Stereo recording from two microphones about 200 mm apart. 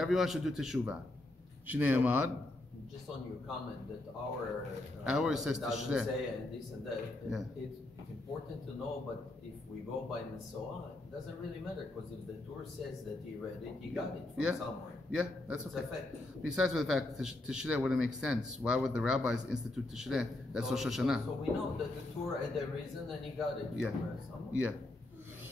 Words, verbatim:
Everyone should do teshuvah. Shneimar. Just on your comment that our uh, our says doesn't say and this and that. It, yeah. It's important to know, but if we go by Nesoah, it doesn't really matter because if the Torah says that he read it, he got it from yeah. somewhere. Yeah, that's it's okay. Besides the fact Tishrei wouldn't make sense. Why would the rabbis institute Tishrei? That's so, Rosh Hashanah. So, so we know that the Torah had a reason and he got it yeah. from somewhere. Yeah.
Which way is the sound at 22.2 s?
30° left (ahead or behind).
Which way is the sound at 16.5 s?
Centre (ahead or behind).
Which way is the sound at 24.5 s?
5° right (ahead or behind).